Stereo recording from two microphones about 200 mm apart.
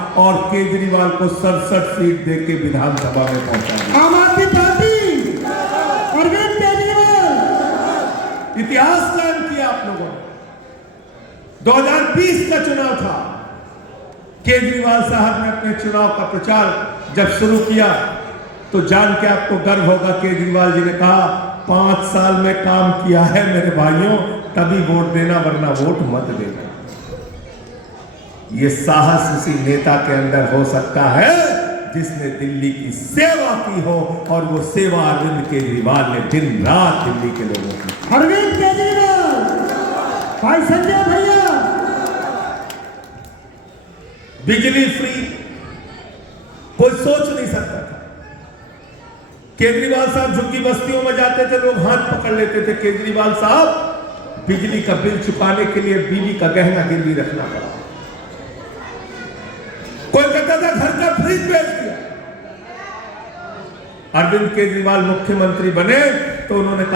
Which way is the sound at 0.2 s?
50° left (ahead or behind).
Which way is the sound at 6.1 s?
50° left (ahead or behind).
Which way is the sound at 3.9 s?
50° left (ahead or behind).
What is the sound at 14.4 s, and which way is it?
A man's voice, 50° left (ahead or behind).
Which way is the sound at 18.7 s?
50° left (ahead or behind).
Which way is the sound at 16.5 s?
50° left (ahead or behind).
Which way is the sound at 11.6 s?
50° left (ahead or behind).